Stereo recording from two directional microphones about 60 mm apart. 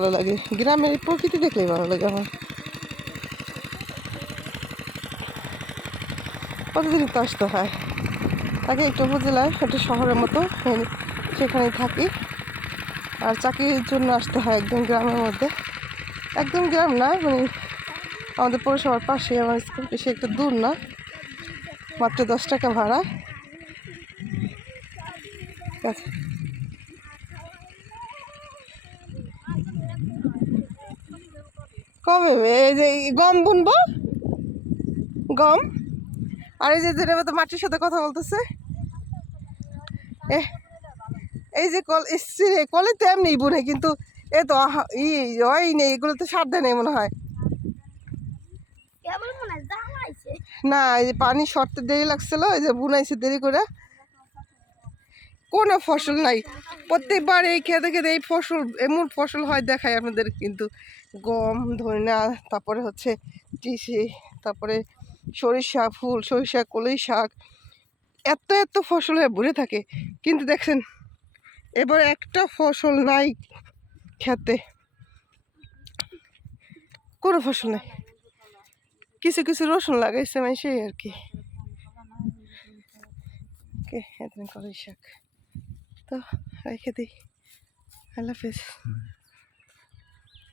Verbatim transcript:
ভালো লাগে, গ্রামের প্রকৃতি দেখলেই ভালো লাগে আমার। কতদিন তো আসতে হয়, আগে একটা উপজেলায় একটা শহরের মতো সেখানে থাকি, আর চাকরির জন্য আসতে হয় একদম গ্রামের মধ্যে। একদম গ্রাম না, মানে আমাদের পৌরসভার পাশে আমার স্কুল, বেশি একটা দূর না, মাত্র দশ টাকা ভাড়া। ঠিক আছে, কবে এই যে গম বুনবো, গম, আর এই যে যেটা তো মাটির সাথে কথা বলতেছে, এই যে কল কলে তো এমনি বুনে, কিন্তু এ তো ই হয় নেই, এগুলো তো সার দেয় নেই মনে হয় না। এই যে পানি শর্তে দেরি লাগছিল, এই যে বুনাইছে দেরি করে। কোনো ফসল নাই, প্রত্যেকবার এই খেতে খেতে এই ফসল এমন ফসল হয় দেখায় আপনাদের, কিন্তু গম, ধনিয়া, তারপরে হচ্ছে তিসি, তারপরে সরিষা ফুল, সরিষা, কলই শাক, এত এত ফসল হয়ে ভরে থাকে, কিন্তু দেখছেন এবার একটা ফসল নাই খেতে, কোনো ফসল নেই। কিছু কিছু রসুন লাগাইছে মানে সেই আর কি, কলই শাক। তো রেখে দিই, আল্লাহ হাফেজ।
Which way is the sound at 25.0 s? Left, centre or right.
Right.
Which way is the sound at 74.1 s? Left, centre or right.
Right.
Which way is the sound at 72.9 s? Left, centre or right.
Left.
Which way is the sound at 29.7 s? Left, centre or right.
Right.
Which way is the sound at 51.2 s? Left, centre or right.
Right.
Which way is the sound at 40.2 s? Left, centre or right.
Right.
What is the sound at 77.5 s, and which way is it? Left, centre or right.
Speech, right.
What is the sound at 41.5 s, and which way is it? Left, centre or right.
Speech, right.